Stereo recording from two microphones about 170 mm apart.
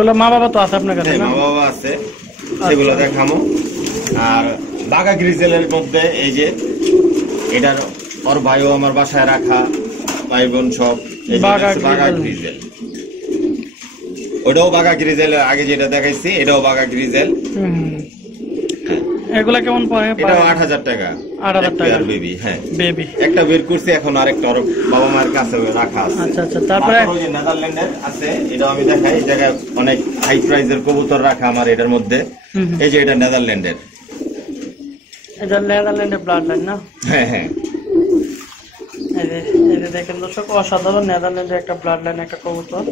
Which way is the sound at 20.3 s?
90° right.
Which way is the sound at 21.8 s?
90° right.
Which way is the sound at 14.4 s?
70° right (ahead or behind).